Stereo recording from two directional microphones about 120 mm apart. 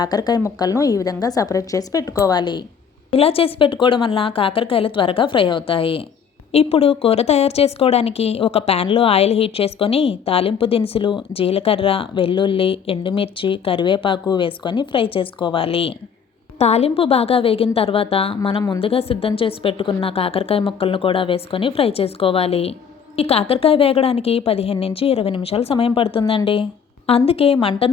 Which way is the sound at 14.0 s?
40° left (ahead or behind).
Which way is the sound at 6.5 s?
60° left (ahead or behind).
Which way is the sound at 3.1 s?
55° left (ahead or behind).